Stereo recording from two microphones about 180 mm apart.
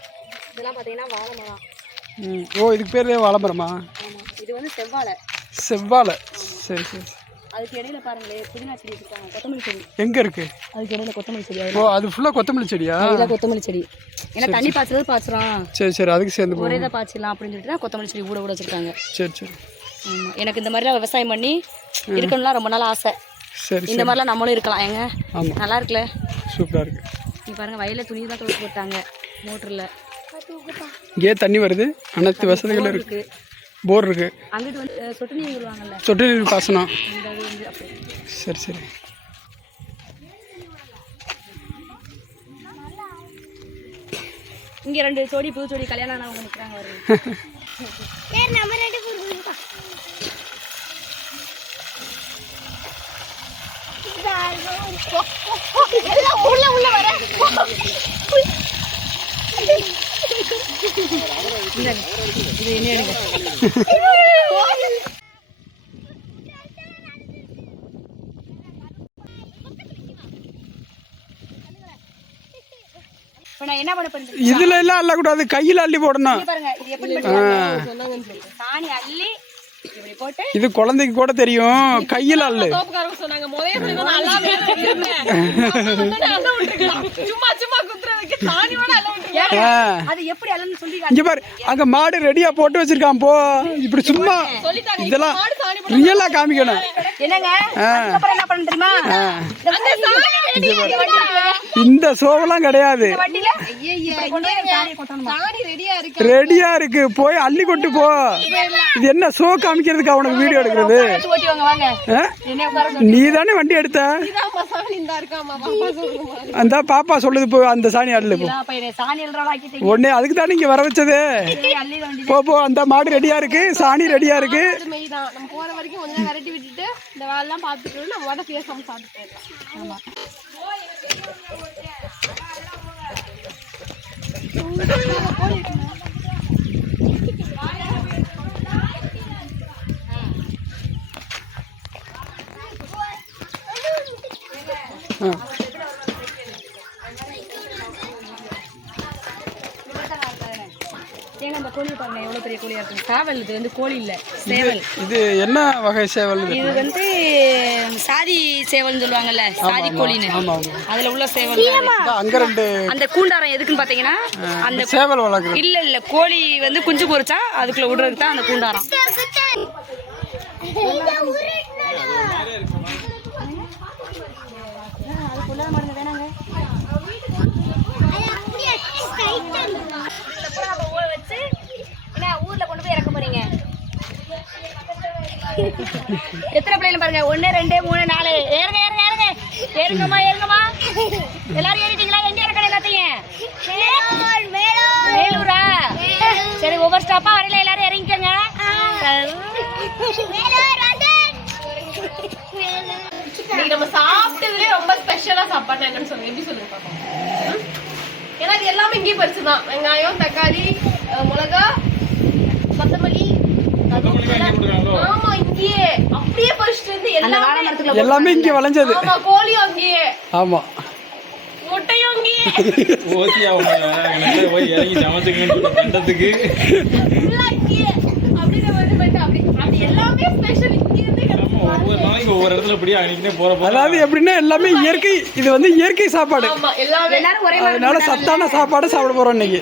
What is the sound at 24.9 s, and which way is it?
Speech, 20° right (ahead or behind).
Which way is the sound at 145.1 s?
15° left (ahead or behind).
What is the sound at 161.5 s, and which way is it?
A child's voice, 25° right (ahead or behind).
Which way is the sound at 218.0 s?
Centre (ahead or behind).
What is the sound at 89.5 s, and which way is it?
Speech, 5° right (ahead or behind).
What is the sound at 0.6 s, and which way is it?
Speech, 35° left (ahead or behind).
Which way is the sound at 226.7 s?
Centre (ahead or behind).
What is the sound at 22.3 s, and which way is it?
A woman's voice, 25° right (ahead or behind).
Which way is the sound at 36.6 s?
Centre (ahead or behind).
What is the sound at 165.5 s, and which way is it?
Speech, 40° right (ahead or behind).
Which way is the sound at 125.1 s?
15° left (ahead or behind).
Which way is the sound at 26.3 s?
Centre (ahead or behind).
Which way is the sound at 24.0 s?
30° right (ahead or behind).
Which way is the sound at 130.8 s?
35° right (ahead or behind).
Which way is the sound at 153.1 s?
60° right (ahead or behind).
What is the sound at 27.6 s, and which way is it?
Speech, 20° right (ahead or behind).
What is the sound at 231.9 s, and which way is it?
A man's voice, 90° right.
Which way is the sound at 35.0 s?
20° right (ahead or behind).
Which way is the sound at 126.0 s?
15° left (ahead or behind).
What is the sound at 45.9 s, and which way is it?
Speech, 20° right (ahead or behind).